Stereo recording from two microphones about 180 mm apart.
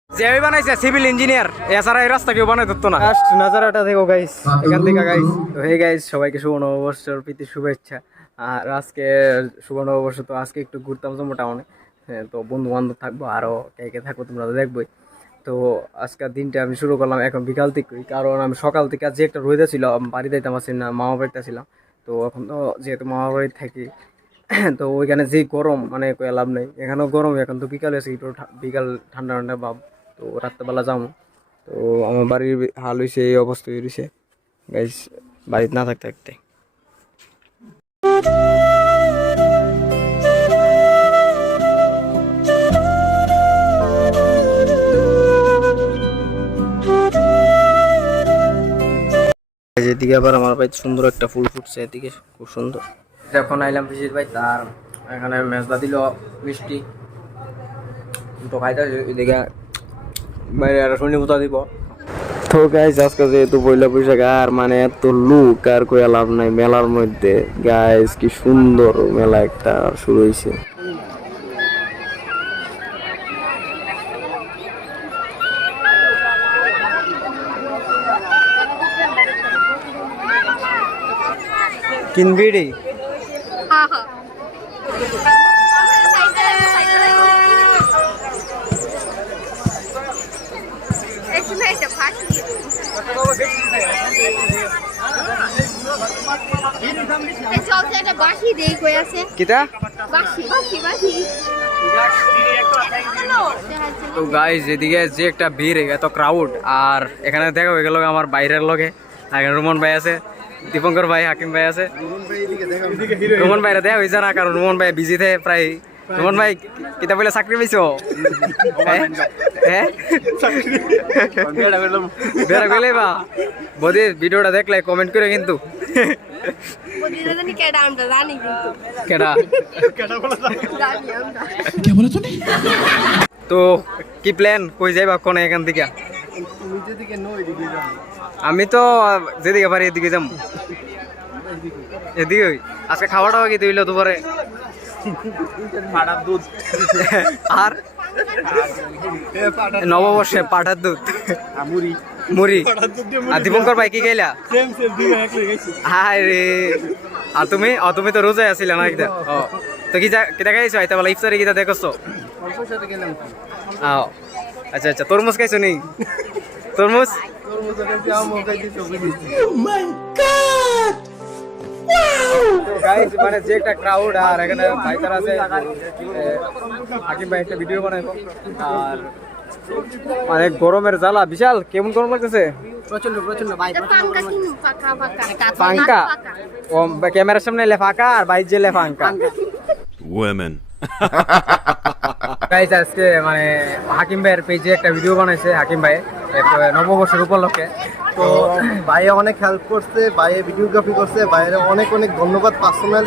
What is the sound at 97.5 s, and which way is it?
A woman's voice, 30° right (ahead or behind).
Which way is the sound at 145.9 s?
20° left (ahead or behind).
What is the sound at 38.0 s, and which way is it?
Music, centre (ahead or behind).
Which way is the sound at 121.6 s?
30° right (ahead or behind).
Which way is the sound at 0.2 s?
5° right (ahead or behind).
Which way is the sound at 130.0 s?
10° right (ahead or behind).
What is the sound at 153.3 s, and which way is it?
A man's voice, 10° right (ahead or behind).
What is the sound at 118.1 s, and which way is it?
Speech, 70° right (ahead or behind).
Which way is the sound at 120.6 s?
60° right (ahead or behind).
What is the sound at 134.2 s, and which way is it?
Speech, centre (ahead or behind).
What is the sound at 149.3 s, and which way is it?
A man's voice, 60° right (ahead or behind).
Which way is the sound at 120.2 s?
75° right (ahead or behind).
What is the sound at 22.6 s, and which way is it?
Speech, 5° right (ahead or behind).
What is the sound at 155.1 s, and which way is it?
Speech, 25° right (ahead or behind).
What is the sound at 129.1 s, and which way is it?
Speech, 20° left (ahead or behind).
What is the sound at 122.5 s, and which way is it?
Speech, 5° left (ahead or behind).